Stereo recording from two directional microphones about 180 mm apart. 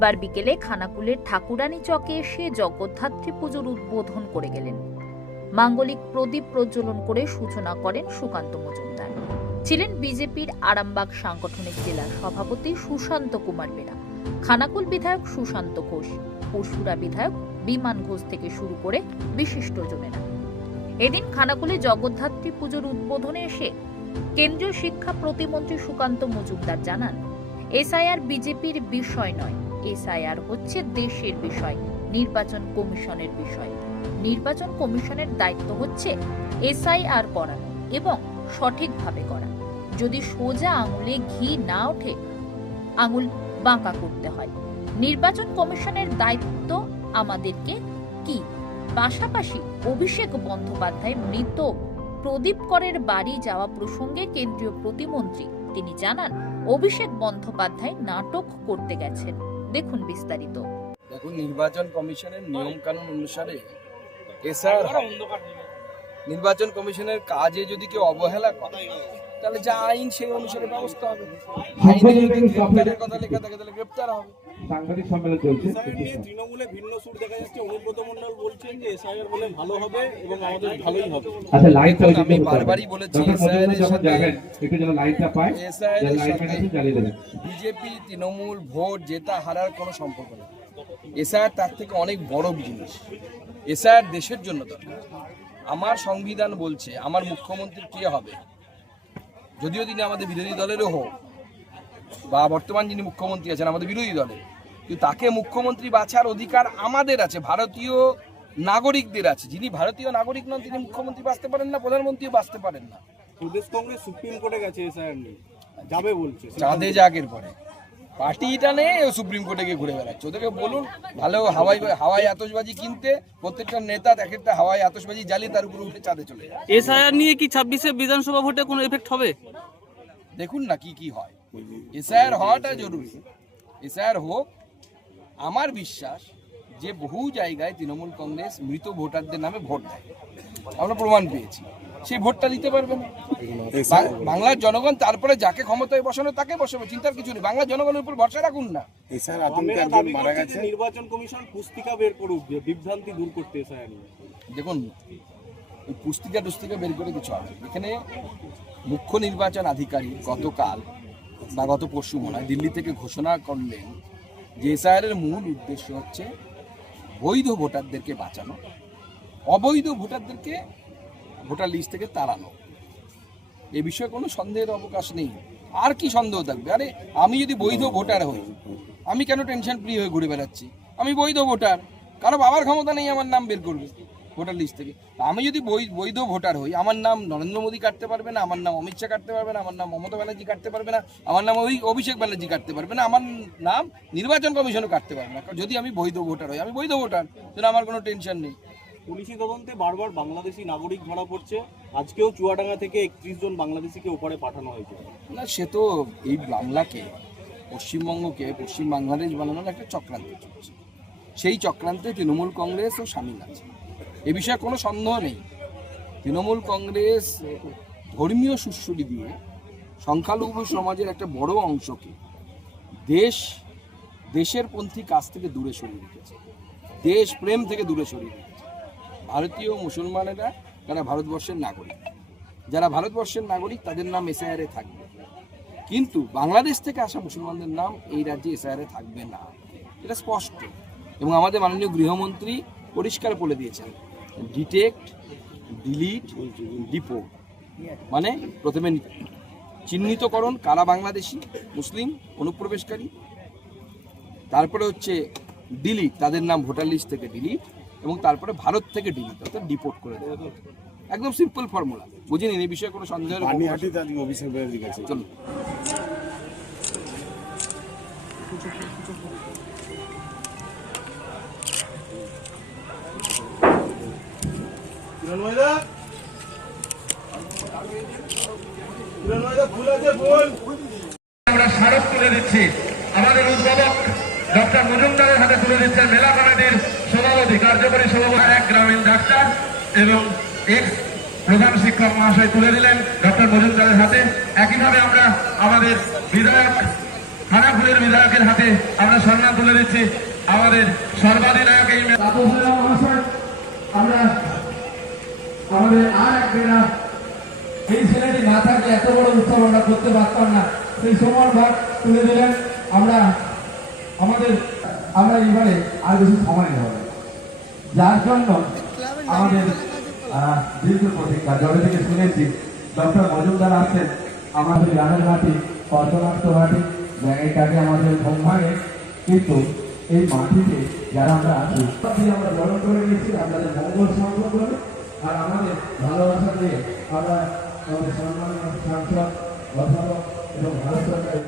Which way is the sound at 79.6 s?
45° left (ahead or behind).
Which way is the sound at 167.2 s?
5° right (ahead or behind).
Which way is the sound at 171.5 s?
5° right (ahead or behind).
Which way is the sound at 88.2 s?
10° right (ahead or behind).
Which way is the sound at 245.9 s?
Centre (ahead or behind).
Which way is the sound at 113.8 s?
55° left (ahead or behind).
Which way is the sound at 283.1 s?
60° left (ahead or behind).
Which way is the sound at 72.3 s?
Centre (ahead or behind).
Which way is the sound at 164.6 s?
Centre (ahead or behind).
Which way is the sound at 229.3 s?
Centre (ahead or behind).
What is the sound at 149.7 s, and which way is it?
A man's voice, 60° left (ahead or behind).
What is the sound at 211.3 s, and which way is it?
Speech, centre (ahead or behind).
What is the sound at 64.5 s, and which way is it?
Speech, centre (ahead or behind).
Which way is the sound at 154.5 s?
Centre (ahead or behind).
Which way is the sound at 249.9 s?
5° right (ahead or behind).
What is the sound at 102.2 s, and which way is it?
Speech, 25° right (ahead or behind).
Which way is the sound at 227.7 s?
Centre (ahead or behind).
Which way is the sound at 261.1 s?
Centre (ahead or behind).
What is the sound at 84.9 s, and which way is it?
Speech, 45° right (ahead or behind).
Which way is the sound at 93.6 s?
Centre (ahead or behind).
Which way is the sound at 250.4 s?
Centre (ahead or behind).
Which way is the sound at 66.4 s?
Centre (ahead or behind).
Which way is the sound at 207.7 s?
Centre (ahead or behind).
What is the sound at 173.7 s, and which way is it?
A man's voice, centre (ahead or behind).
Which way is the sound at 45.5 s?
20° left (ahead or behind).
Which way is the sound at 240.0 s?
Centre (ahead or behind).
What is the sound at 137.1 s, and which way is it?
A man's voice, centre (ahead or behind).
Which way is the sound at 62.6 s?
30° right (ahead or behind).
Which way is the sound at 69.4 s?
30° right (ahead or behind).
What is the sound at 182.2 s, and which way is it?
A man's voice, 5° right (ahead or behind).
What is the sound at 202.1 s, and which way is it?
A man's voice, 60° left (ahead or behind).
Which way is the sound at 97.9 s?
30° right (ahead or behind).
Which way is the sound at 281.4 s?
60° left (ahead or behind).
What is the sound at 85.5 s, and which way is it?
Speech, centre (ahead or behind).